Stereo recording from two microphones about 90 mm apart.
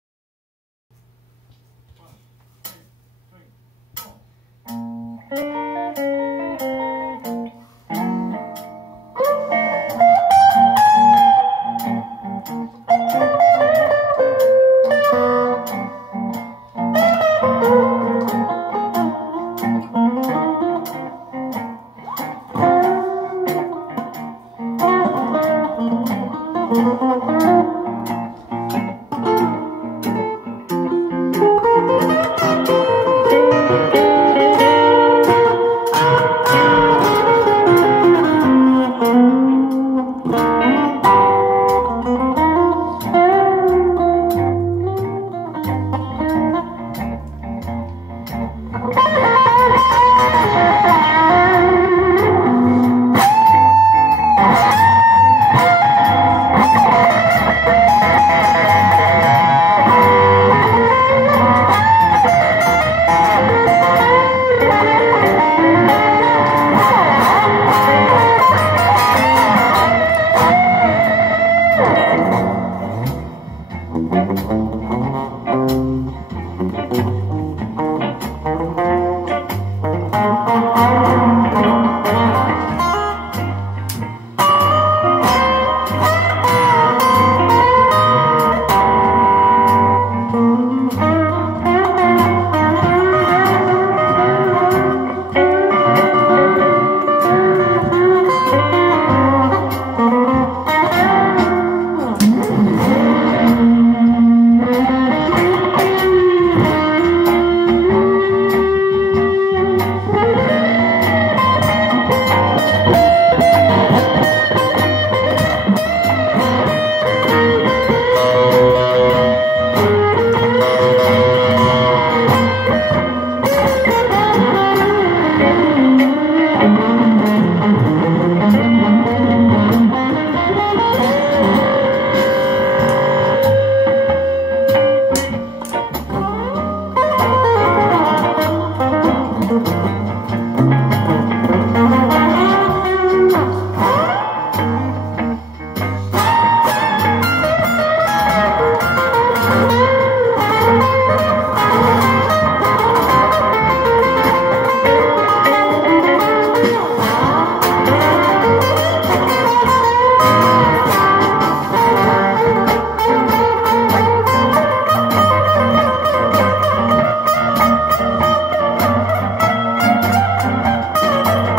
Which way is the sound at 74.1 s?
45° right (ahead or behind).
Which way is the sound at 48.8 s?
50° right (ahead or behind).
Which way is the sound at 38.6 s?
45° right (ahead or behind).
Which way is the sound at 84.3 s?
25° right (ahead or behind).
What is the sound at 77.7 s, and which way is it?
Music, 25° right (ahead or behind).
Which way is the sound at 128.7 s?
35° right (ahead or behind).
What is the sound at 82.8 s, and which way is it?
Music, 35° right (ahead or behind).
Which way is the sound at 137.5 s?
40° right (ahead or behind).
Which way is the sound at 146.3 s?
40° right (ahead or behind).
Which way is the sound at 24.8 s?
55° right (ahead or behind).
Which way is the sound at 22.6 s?
55° right (ahead or behind).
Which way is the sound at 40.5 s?
10° right (ahead or behind).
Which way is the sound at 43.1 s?
55° right (ahead or behind).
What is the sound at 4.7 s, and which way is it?
Music, 30° right (ahead or behind).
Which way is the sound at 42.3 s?
45° right (ahead or behind).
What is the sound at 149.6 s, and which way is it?
Music, 40° right (ahead or behind).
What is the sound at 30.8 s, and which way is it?
Music, 30° right (ahead or behind).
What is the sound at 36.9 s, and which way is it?
Music, 40° right (ahead or behind).